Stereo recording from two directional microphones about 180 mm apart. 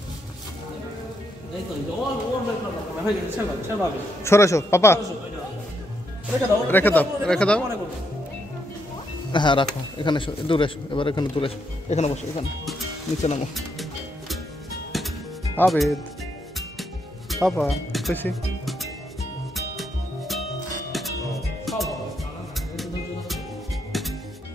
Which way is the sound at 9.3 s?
25° left (ahead or behind).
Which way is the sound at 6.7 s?
10° left (ahead or behind).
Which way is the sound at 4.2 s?
15° left (ahead or behind).